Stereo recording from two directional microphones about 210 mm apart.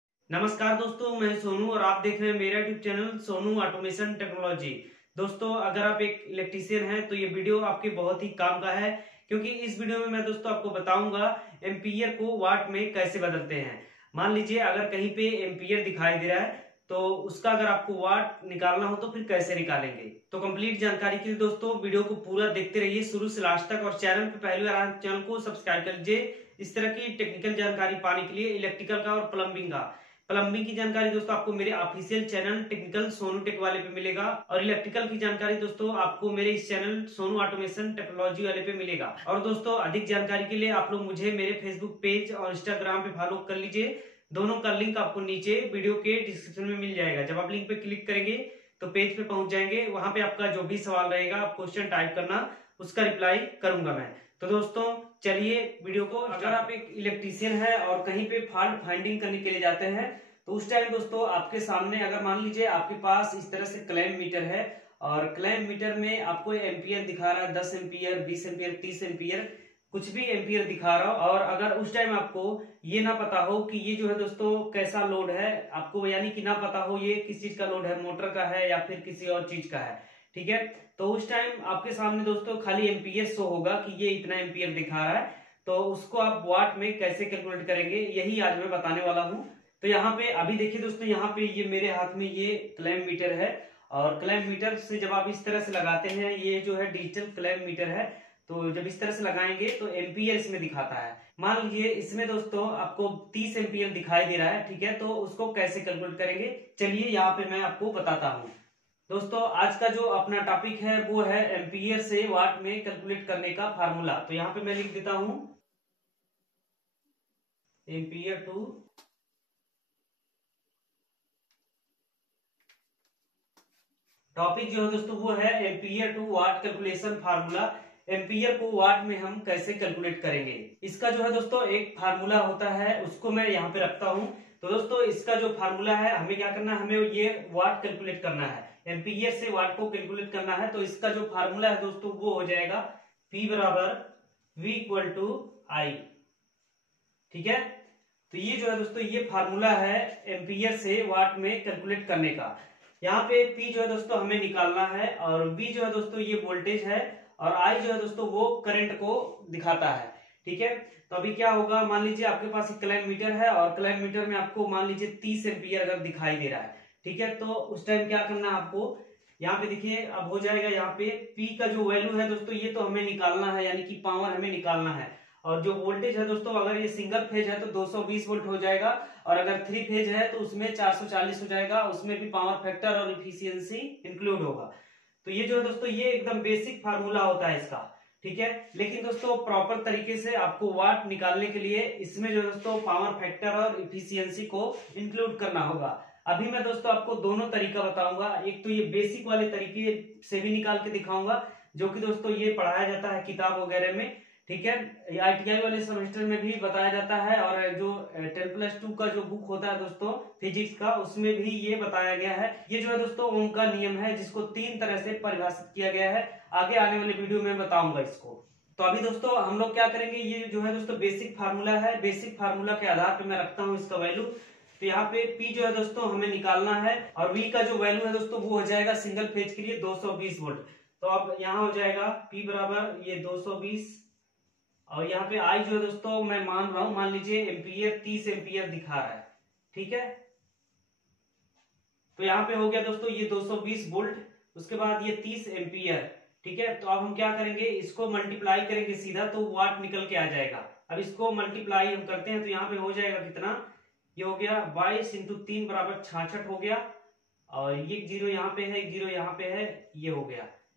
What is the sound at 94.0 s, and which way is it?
Speech, 20° left (ahead or behind).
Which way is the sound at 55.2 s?
Centre (ahead or behind).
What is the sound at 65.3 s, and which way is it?
A man's voice, 15° left (ahead or behind).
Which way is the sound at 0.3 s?
Centre (ahead or behind).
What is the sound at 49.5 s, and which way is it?
A man's voice, centre (ahead or behind).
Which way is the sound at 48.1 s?
Centre (ahead or behind).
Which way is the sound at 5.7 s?
Centre (ahead or behind).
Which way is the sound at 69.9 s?
10° left (ahead or behind).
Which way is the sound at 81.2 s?
10° left (ahead or behind).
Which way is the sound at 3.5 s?
Centre (ahead or behind).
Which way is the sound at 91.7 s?
10° left (ahead or behind).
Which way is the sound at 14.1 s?
Centre (ahead or behind).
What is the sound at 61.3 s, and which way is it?
A man's voice, 15° left (ahead or behind).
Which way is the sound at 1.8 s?
Centre (ahead or behind).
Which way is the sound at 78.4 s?
10° left (ahead or behind).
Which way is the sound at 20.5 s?
Centre (ahead or behind).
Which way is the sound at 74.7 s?
10° left (ahead or behind).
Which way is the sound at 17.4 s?
Centre (ahead or behind).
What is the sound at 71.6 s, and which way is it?
Speech, 10° left (ahead or behind).